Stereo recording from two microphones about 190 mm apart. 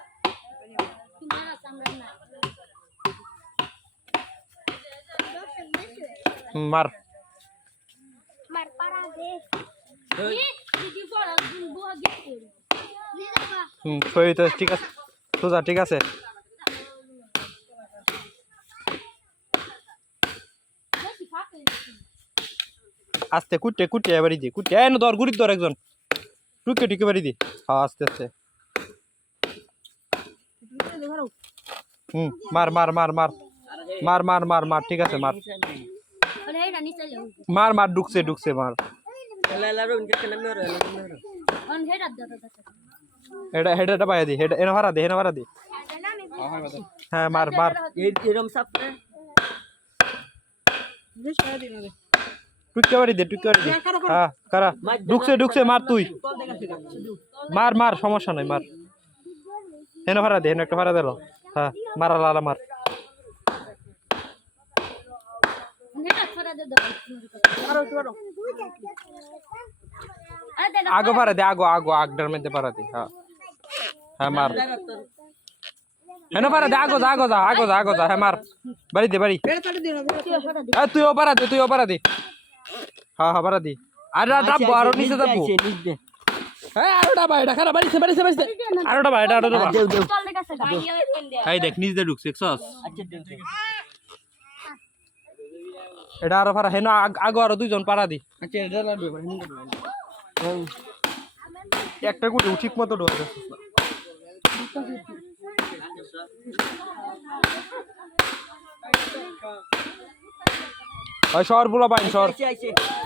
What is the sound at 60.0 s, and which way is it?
A man's voice, 5° left (ahead or behind).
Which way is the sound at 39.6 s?
50° right (ahead or behind).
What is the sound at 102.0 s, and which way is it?
A man's voice, 10° left (ahead or behind).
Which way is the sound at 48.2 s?
40° right (ahead or behind).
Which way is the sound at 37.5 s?
5° right (ahead or behind).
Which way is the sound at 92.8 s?
5° right (ahead or behind).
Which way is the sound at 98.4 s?
40° left (ahead or behind).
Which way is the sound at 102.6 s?
20° left (ahead or behind).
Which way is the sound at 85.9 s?
20° right (ahead or behind).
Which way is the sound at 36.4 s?
65° left (ahead or behind).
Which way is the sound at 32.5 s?
Centre (ahead or behind).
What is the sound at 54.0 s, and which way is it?
A man's voice, 10° right (ahead or behind).